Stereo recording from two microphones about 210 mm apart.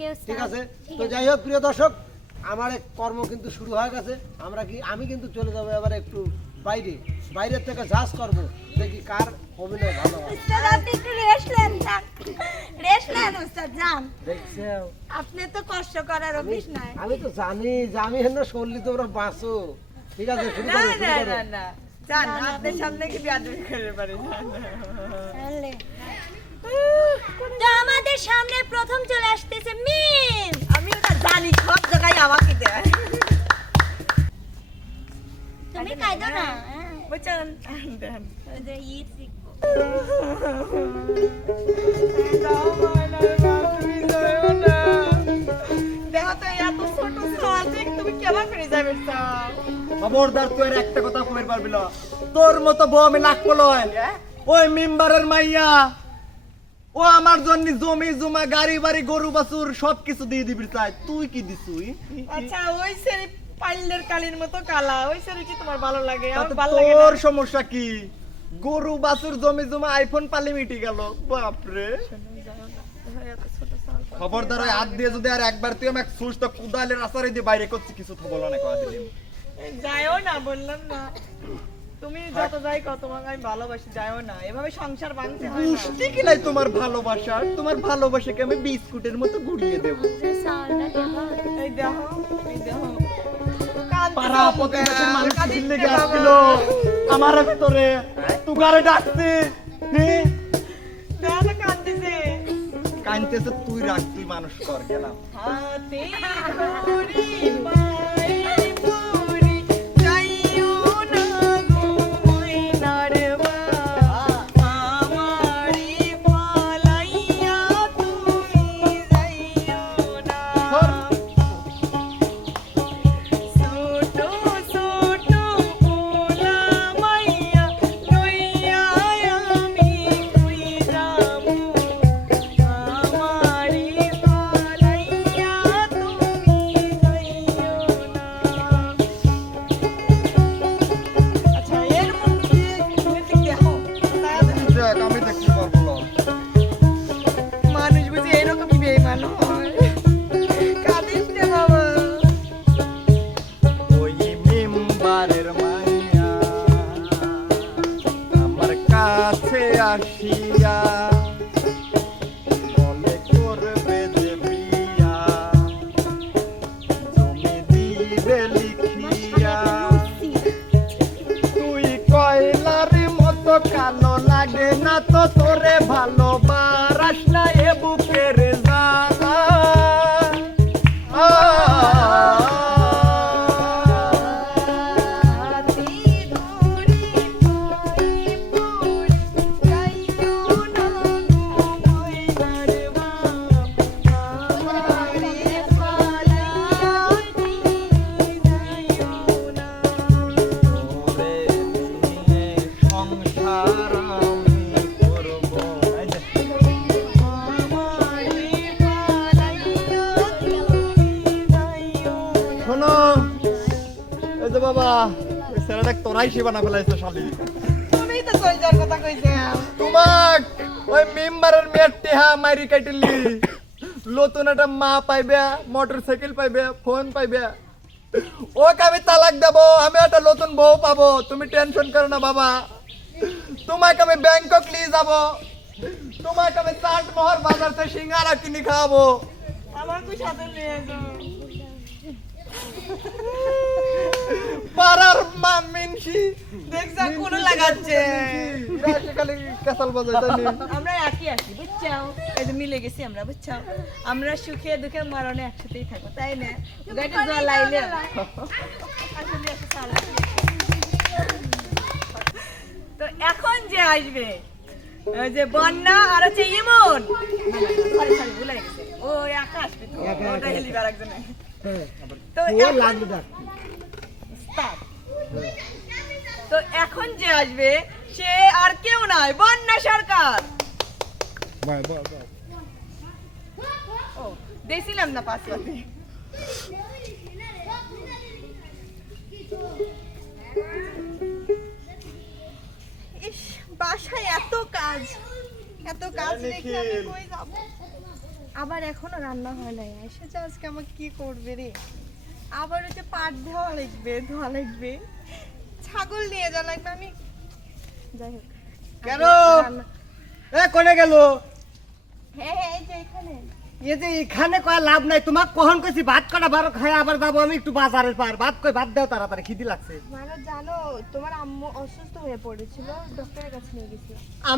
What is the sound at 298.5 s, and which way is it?
Speech, 5° right (ahead or behind).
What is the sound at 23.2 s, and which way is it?
A woman's voice, 10° left (ahead or behind).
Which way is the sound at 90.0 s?
45° left (ahead or behind).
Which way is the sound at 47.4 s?
Centre (ahead or behind).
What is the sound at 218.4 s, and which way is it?
A man's voice, 5° left (ahead or behind).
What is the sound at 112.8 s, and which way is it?
Music, 5° right (ahead or behind).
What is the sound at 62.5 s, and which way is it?
A woman's voice, 5° right (ahead or behind).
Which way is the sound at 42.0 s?
35° left (ahead or behind).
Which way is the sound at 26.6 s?
10° left (ahead or behind).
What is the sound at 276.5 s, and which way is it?
A woman's voice, 10° left (ahead or behind).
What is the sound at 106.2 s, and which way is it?
A man's voice, 5° right (ahead or behind).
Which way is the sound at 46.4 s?
5° left (ahead or behind).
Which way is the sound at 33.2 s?
Centre (ahead or behind).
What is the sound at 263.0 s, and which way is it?
A woman's voice, 10° left (ahead or behind).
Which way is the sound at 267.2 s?
45° left (ahead or behind).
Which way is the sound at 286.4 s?
Centre (ahead or behind).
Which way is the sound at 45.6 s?
5° left (ahead or behind).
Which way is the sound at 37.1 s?
10° left (ahead or behind).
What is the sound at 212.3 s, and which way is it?
Music, 30° right (ahead or behind).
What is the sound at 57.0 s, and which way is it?
A woman's voice, 5° left (ahead or behind).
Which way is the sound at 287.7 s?
45° left (ahead or behind).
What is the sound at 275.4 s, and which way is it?
Children playing, 50° left (ahead or behind).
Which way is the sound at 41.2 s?
45° left (ahead or behind).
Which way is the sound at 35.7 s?
Centre (ahead or behind).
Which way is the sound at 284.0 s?
50° left (ahead or behind).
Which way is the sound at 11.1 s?
Centre (ahead or behind).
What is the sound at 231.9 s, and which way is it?
Speech, 5° right (ahead or behind).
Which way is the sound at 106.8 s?
40° left (ahead or behind).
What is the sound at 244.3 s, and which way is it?
Speech, 5° left (ahead or behind).